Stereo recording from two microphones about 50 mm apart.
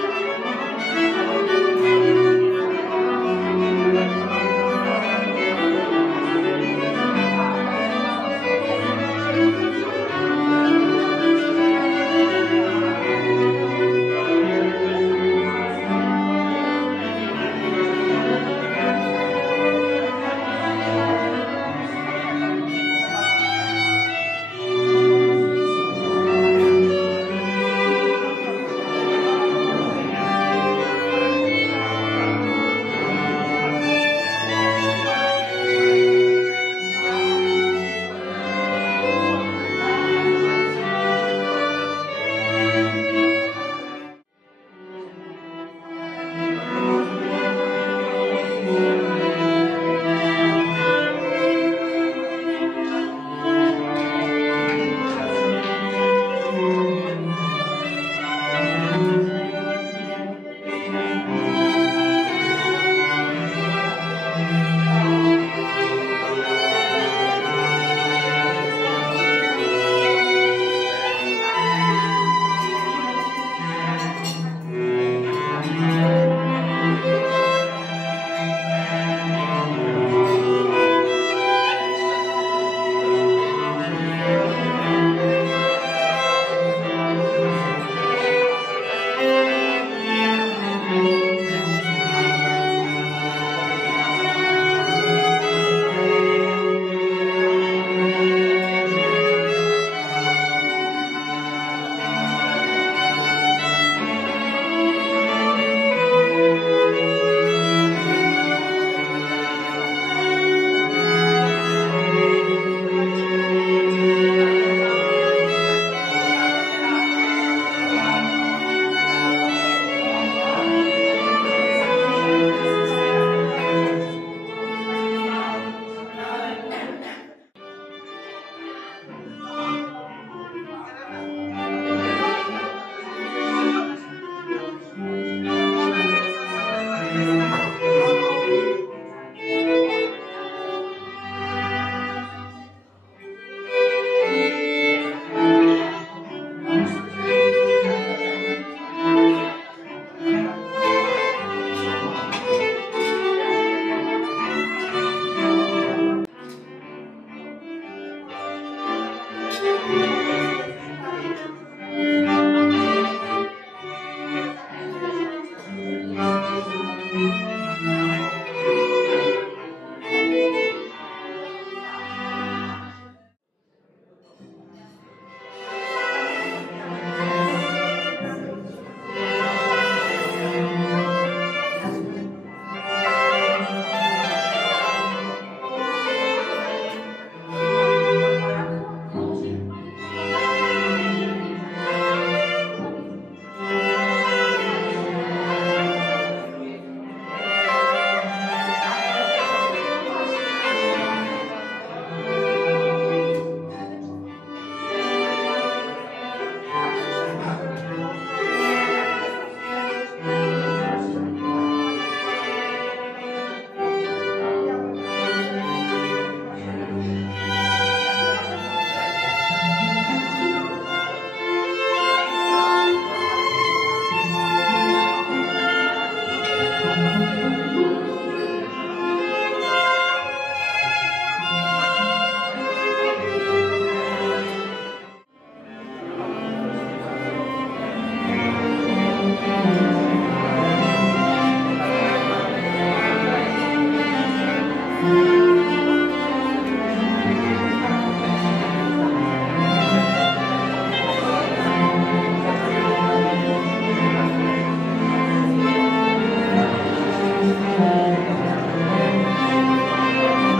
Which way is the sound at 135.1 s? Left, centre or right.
Centre.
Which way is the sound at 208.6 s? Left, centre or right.
Centre.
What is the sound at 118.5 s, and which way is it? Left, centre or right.
Music, centre.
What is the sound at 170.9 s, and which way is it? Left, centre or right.
Music, centre.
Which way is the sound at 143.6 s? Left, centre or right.
Centre.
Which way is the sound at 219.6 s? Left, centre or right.
Centre.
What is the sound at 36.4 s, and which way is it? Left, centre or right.
Music, centre.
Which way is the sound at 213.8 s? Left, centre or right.
Centre.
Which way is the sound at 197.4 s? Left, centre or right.
Centre.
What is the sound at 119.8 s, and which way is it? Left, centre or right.
Violin, centre.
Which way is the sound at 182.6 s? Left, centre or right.
Centre.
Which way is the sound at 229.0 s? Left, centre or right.
Centre.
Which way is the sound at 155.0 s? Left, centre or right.
Centre.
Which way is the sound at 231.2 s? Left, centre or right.
Centre.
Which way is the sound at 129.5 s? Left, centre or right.
Centre.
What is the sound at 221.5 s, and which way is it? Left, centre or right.
Violin, centre.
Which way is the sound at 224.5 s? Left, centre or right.
Centre.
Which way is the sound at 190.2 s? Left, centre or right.
Centre.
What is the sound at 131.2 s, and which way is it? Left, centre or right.
Music, centre.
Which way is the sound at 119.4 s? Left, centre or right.
Centre.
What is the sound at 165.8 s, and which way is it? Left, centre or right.
Violin, centre.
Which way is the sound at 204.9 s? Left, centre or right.
Centre.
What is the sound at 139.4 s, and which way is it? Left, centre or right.
Violin, centre.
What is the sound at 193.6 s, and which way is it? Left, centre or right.
Music, centre.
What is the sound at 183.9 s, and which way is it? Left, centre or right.
Music, centre.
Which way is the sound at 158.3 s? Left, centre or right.
Centre.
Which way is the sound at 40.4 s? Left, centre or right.
Centre.